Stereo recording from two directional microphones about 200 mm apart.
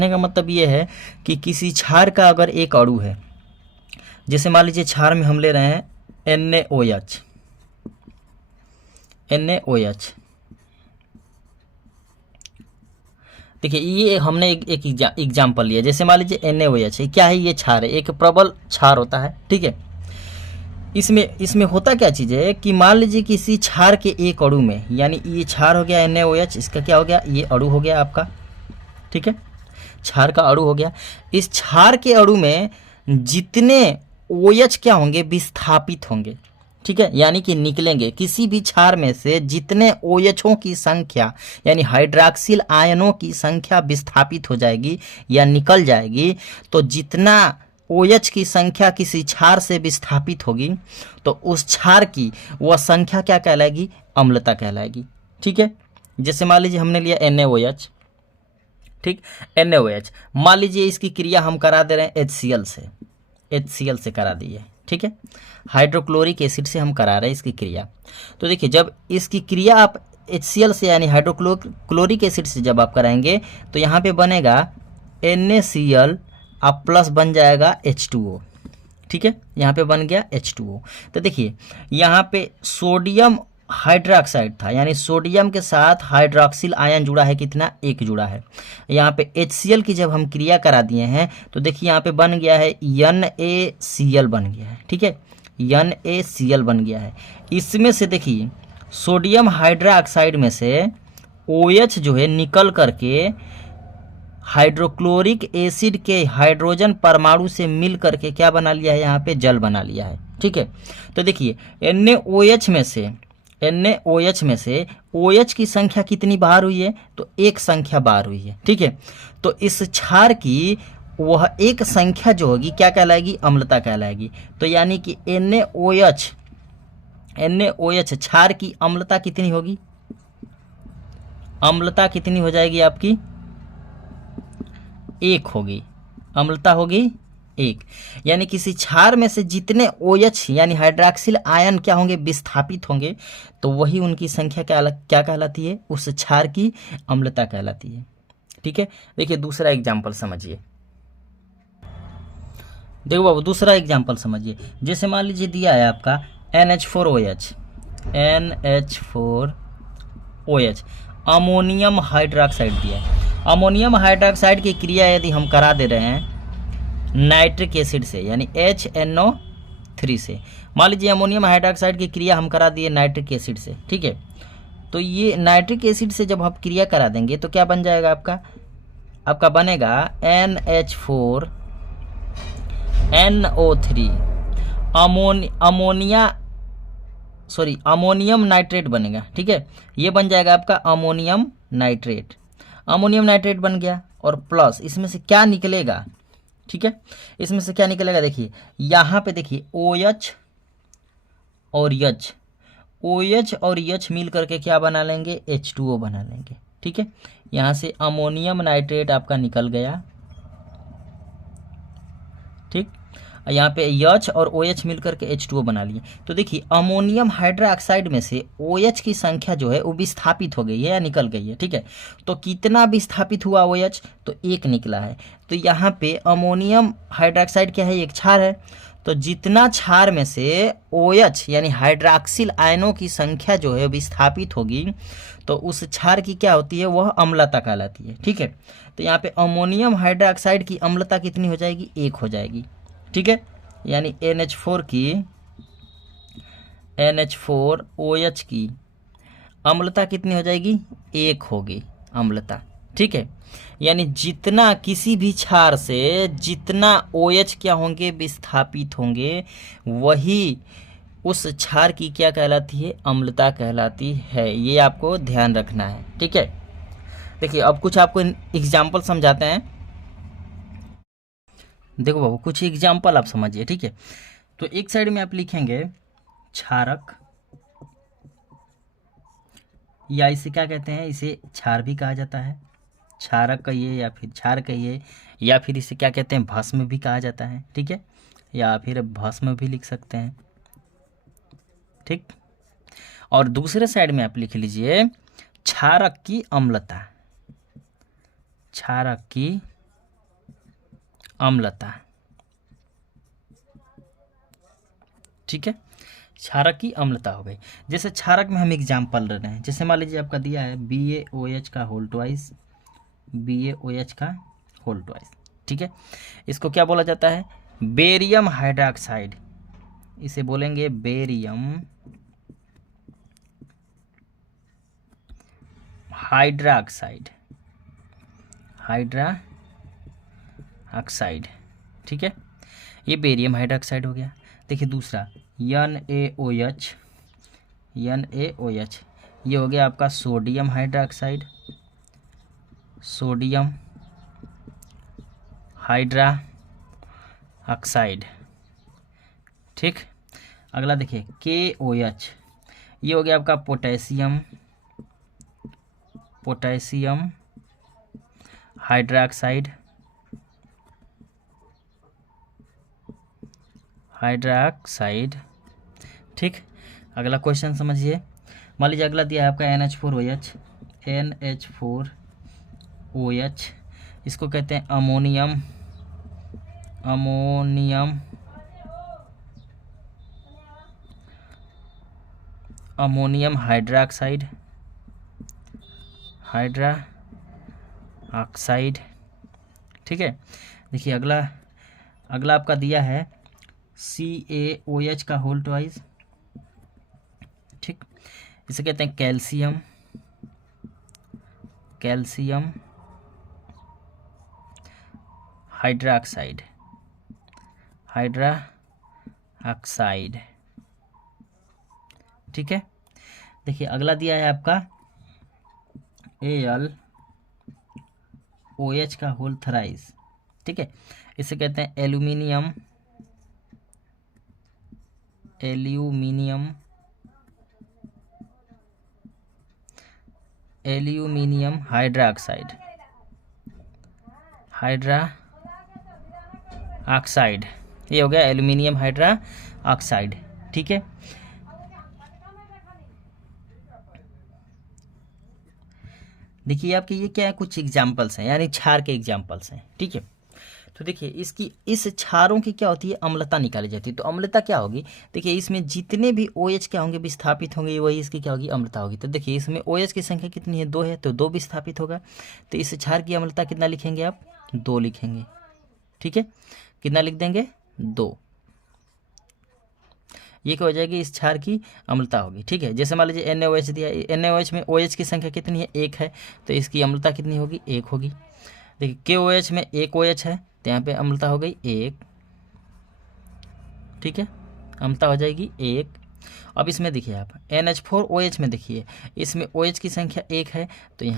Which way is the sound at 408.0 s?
50° right (ahead or behind).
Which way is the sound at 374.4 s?
50° right (ahead or behind).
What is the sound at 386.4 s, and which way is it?
Speech, 55° right (ahead or behind).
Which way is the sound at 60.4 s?
25° right (ahead or behind).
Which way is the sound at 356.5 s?
55° right (ahead or behind).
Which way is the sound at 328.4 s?
55° right (ahead or behind).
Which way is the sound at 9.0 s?
30° right (ahead or behind).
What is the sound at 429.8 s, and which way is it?
Whispering, 50° right (ahead or behind).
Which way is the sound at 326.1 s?
55° right (ahead or behind).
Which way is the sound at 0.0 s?
30° right (ahead or behind).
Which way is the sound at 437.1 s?
50° right (ahead or behind).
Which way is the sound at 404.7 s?
50° right (ahead or behind).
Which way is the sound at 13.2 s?
35° right (ahead or behind).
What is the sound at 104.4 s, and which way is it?
Speech, 30° right (ahead or behind).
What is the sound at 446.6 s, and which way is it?
Speech, 50° right (ahead or behind).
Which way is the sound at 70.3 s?
30° right (ahead or behind).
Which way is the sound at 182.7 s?
25° right (ahead or behind).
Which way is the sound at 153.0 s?
25° right (ahead or behind).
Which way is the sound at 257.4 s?
30° right (ahead or behind).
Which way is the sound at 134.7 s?
30° right (ahead or behind).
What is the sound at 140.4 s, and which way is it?
Speech, 30° right (ahead or behind).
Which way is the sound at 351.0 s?
55° right (ahead or behind).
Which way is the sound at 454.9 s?
35° right (ahead or behind).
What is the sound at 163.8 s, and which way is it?
Speech, 30° right (ahead or behind).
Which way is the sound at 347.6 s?
55° right (ahead or behind).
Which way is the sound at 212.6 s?
25° right (ahead or behind).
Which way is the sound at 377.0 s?
55° right (ahead or behind).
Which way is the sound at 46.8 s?
40° right (ahead or behind).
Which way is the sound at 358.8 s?
55° right (ahead or behind).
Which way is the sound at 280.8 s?
55° right (ahead or behind).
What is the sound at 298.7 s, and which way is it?
Speech, 55° right (ahead or behind).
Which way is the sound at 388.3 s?
50° right (ahead or behind).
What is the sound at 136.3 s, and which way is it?
Speech, 30° right (ahead or behind).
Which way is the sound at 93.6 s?
35° right (ahead or behind).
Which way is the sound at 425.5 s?
50° right (ahead or behind).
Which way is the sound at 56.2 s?
35° right (ahead or behind).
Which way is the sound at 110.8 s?
35° right (ahead or behind).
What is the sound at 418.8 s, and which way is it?
Speech, 45° right (ahead or behind).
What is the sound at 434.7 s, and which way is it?
Speech, 50° right (ahead or behind).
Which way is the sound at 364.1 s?
55° right (ahead or behind).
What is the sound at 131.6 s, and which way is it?
Speech, 30° right (ahead or behind).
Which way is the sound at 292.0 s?
60° right (ahead or behind).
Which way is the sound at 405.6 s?
50° right (ahead or behind).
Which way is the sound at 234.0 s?
40° right (ahead or behind).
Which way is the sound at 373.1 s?
50° right (ahead or behind).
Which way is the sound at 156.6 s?
40° right (ahead or behind).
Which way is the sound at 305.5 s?
55° right (ahead or behind).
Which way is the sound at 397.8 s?
50° right (ahead or behind).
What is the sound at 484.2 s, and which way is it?
Speech, 45° right (ahead or behind).